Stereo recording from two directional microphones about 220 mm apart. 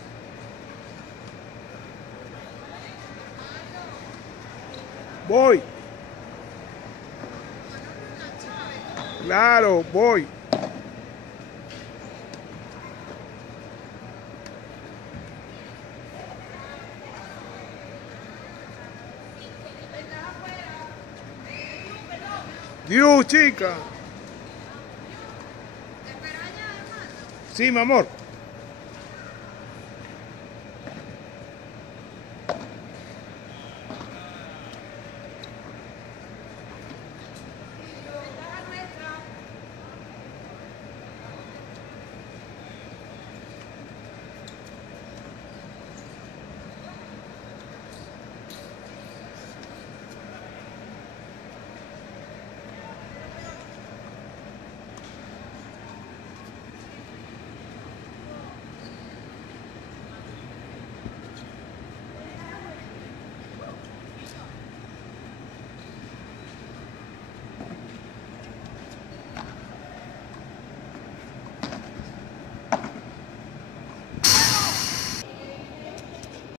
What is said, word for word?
Voy. Claro, voy. Dios, chica. Sí, mi amor.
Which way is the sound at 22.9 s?
10° left (ahead or behind).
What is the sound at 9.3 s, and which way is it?
Speech, 10° left (ahead or behind).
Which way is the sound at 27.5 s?
20° left (ahead or behind).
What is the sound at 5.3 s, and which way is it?
Speech, 20° left (ahead or behind).